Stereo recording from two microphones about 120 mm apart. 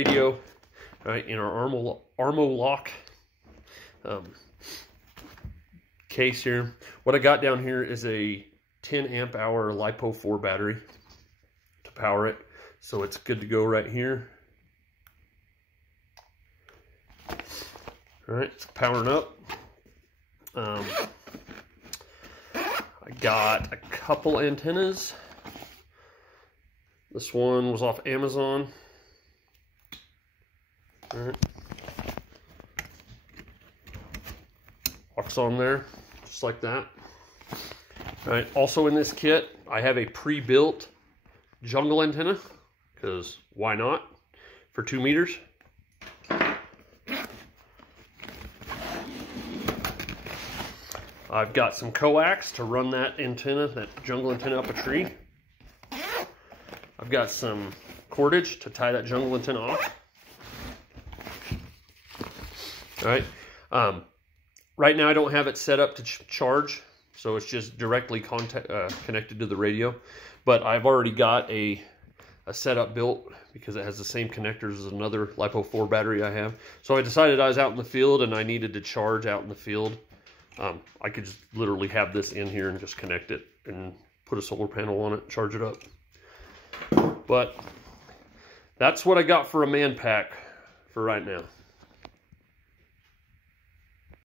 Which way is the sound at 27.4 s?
5° left (ahead or behind).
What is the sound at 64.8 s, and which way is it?
Speech, 10° left (ahead or behind).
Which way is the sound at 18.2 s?
20° left (ahead or behind).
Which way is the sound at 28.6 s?
45° right (ahead or behind).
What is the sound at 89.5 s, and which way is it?
Speech, 10° left (ahead or behind).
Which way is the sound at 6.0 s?
15° left (ahead or behind).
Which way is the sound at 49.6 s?
30° right (ahead or behind).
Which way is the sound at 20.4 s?
20° left (ahead or behind).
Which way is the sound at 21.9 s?
20° left (ahead or behind).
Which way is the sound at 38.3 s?
15° left (ahead or behind).